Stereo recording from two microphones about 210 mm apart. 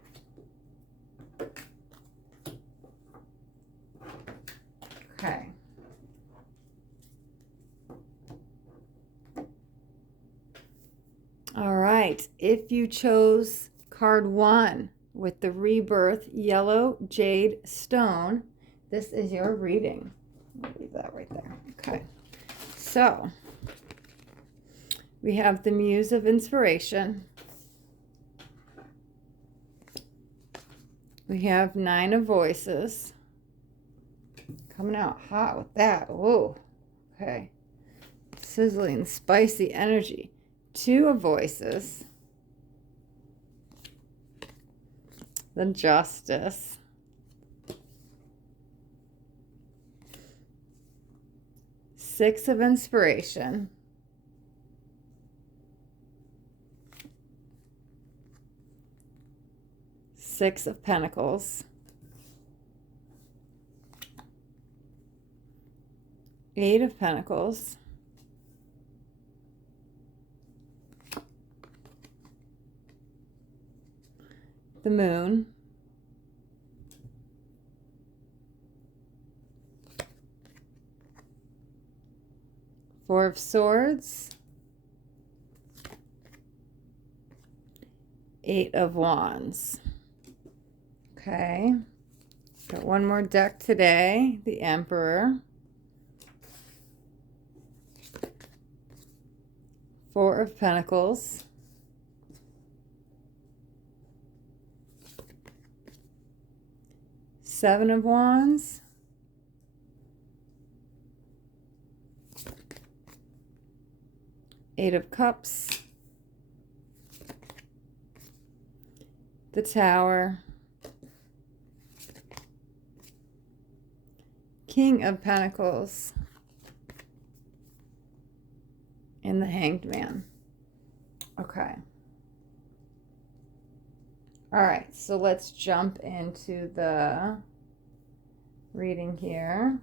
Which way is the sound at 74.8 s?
30° right (ahead or behind).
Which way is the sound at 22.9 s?
50° right (ahead or behind).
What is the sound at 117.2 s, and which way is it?
Shuffling cards, 5° right (ahead or behind).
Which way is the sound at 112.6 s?
5° right (ahead or behind).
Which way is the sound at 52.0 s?
35° right (ahead or behind).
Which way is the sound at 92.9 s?
45° right (ahead or behind).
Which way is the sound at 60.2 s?
30° right (ahead or behind).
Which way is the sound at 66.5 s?
30° right (ahead or behind).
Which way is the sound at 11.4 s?
35° right (ahead or behind).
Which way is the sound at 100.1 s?
35° right (ahead or behind).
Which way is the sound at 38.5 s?
45° right (ahead or behind).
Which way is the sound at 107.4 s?
35° right (ahead or behind).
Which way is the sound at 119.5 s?
35° right (ahead or behind).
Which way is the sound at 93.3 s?
45° right (ahead or behind).